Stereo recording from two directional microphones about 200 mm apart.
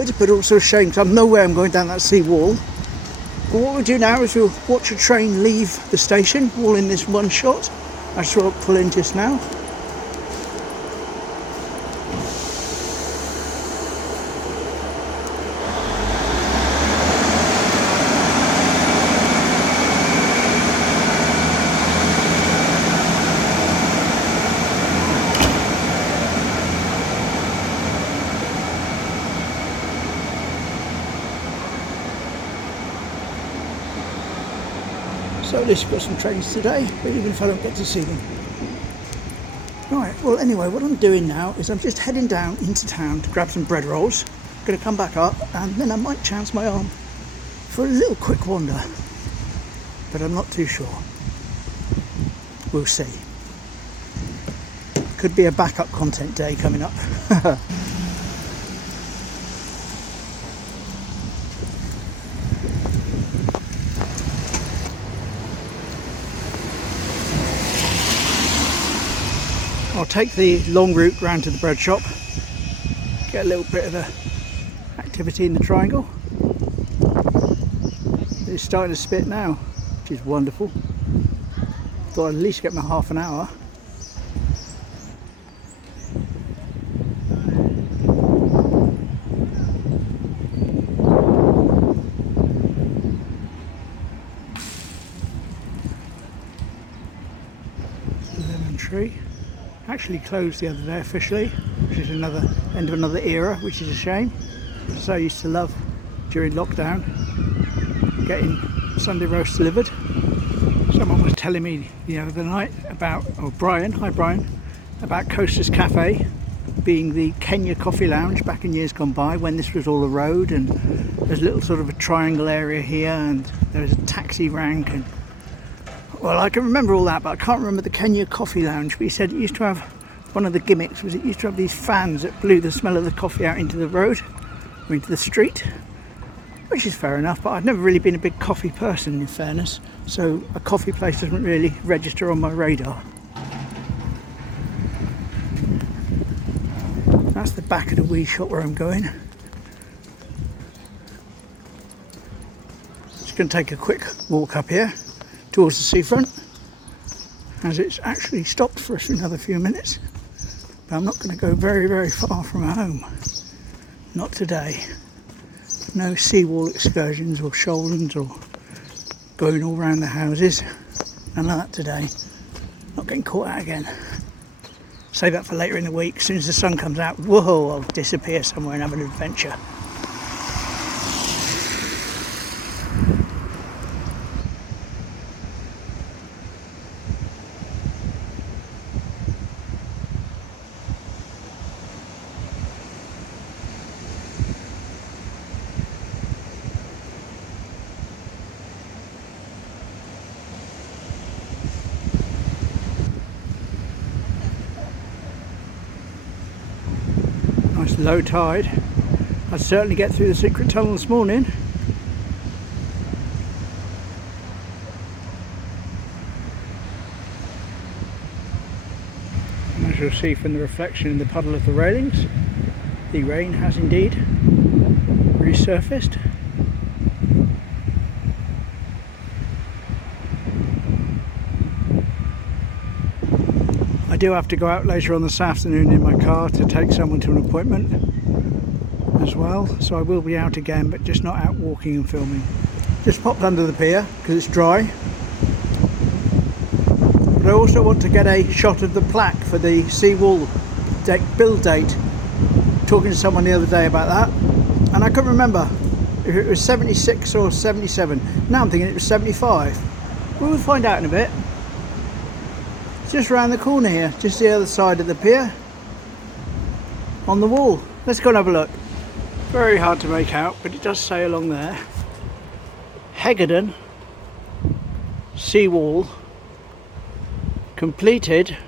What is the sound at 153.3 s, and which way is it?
Speech, 15° right (ahead or behind).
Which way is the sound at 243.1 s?
15° right (ahead or behind).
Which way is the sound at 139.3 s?
25° right (ahead or behind).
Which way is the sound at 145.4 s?
55° right (ahead or behind).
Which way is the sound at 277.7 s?
5° right (ahead or behind).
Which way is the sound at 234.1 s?
10° right (ahead or behind).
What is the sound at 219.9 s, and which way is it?
Speech, 5° right (ahead or behind).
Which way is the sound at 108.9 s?
15° right (ahead or behind).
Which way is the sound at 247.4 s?
15° right (ahead or behind).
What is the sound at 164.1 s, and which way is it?
Speech, 15° right (ahead or behind).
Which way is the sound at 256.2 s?
15° right (ahead or behind).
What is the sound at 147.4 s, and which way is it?
Speech, 15° right (ahead or behind).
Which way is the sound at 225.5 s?
10° right (ahead or behind).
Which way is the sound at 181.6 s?
55° right (ahead or behind).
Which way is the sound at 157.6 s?
10° right (ahead or behind).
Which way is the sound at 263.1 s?
15° right (ahead or behind).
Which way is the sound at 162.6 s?
10° right (ahead or behind).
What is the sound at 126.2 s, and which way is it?
Speech, 15° right (ahead or behind).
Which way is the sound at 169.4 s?
15° right (ahead or behind).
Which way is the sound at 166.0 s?
20° right (ahead or behind).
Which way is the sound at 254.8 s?
15° right (ahead or behind).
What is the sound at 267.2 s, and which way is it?
Speech, 15° right (ahead or behind).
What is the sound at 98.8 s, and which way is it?
Speech, 10° right (ahead or behind).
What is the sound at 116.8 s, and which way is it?
Speech, 10° right (ahead or behind).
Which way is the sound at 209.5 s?
10° right (ahead or behind).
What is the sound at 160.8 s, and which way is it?
Speech, 20° right (ahead or behind).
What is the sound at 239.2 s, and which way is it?
Speech, 10° right (ahead or behind).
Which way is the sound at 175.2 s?
15° right (ahead or behind).